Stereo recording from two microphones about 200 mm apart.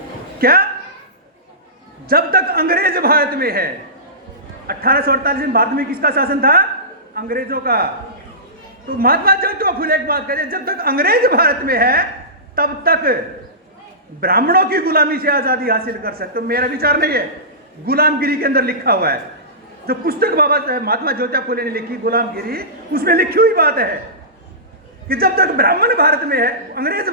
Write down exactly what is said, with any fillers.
क्या? जब तक अंग्रेज भारत में है। अठारह सौ अड़तालीस में भारत में किसका शासन था? अंग्रेजों का। तो महात्मा ज्योतिबा फुले एक बात करें, जब तक अंग्रेज भारत में है तब तक ब्राह्मणों की गुलामी से आजादी हासिल कर सकते हो। मेरा विचार नहीं है, गुलामगिरी के अंदर लिखा हुआ है। जो पुस्तक बाबा महात्मा ज्योतिबा फुले ने लिखी गुलामगिरी, उसमें लिखी हुई बात है कि जब तक ब्राह्मण भारत में है, अंग्रेज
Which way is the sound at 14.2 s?
50° right (ahead or behind).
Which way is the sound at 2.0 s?
50° right (ahead or behind).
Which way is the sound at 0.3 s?
50° right (ahead or behind).